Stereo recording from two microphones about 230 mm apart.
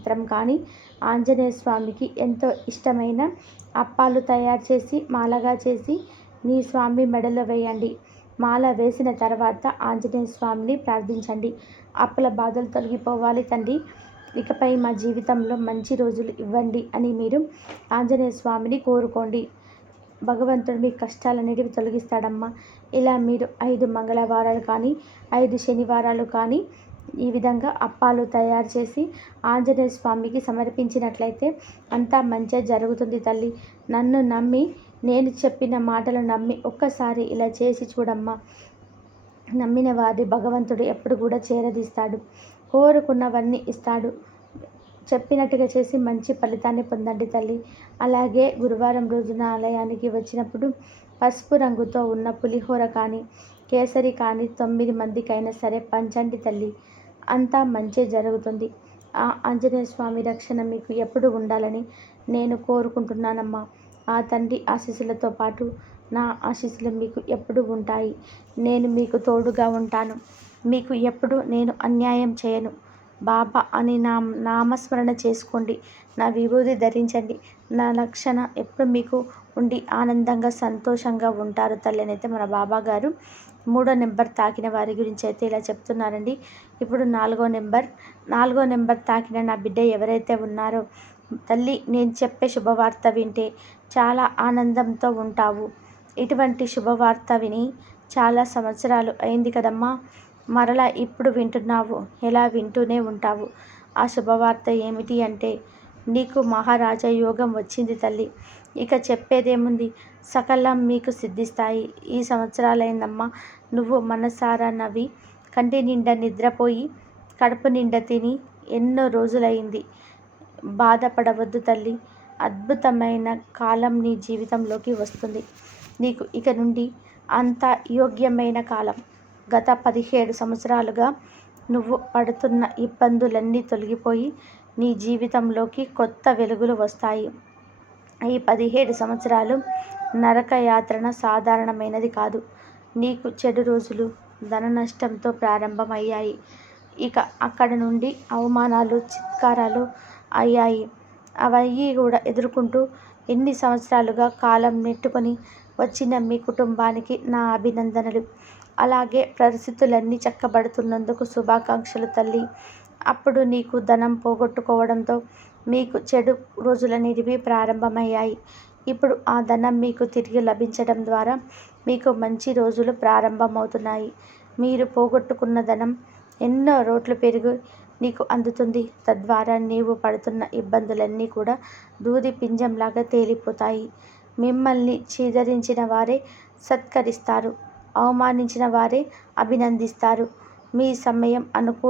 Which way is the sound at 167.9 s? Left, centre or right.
Centre.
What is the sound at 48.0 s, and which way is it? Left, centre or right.
A woman's voice, centre.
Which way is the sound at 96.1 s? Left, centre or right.
Centre.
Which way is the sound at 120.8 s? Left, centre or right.
Centre.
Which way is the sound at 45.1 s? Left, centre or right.
Centre.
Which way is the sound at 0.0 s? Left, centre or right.
Centre.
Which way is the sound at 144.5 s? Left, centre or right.
Centre.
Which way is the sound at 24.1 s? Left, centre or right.
Centre.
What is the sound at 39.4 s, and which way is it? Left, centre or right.
A woman's voice, centre.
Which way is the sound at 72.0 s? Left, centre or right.
Centre.